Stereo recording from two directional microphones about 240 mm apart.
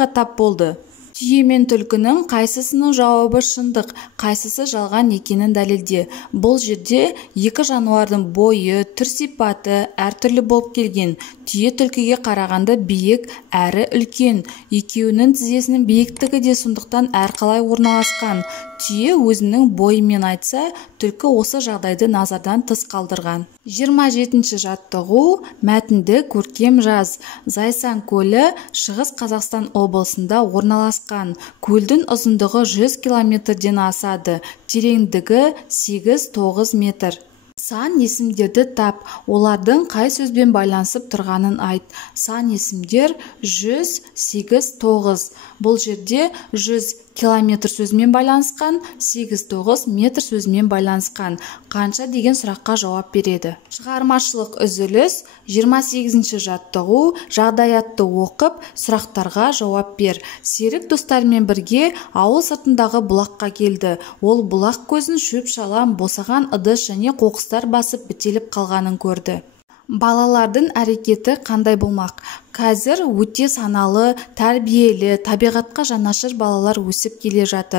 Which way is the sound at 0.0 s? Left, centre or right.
Left.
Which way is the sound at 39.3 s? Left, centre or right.
Left.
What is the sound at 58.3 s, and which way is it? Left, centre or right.
Speech, left.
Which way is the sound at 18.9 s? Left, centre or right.
Left.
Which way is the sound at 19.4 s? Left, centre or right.
Left.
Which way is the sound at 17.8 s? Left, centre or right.
Centre.